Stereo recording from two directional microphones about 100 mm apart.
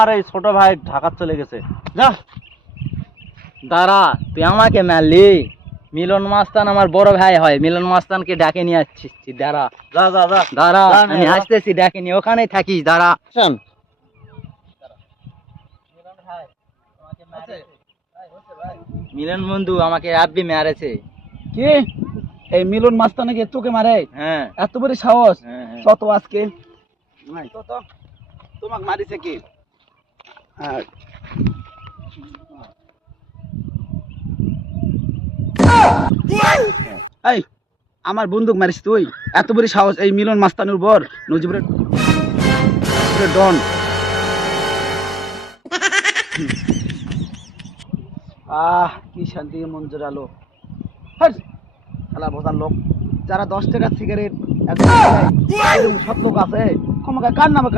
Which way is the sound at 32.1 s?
75° right (ahead or behind).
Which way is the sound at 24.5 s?
15° right (ahead or behind).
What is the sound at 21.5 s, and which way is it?
A man's voice, 20° right (ahead or behind).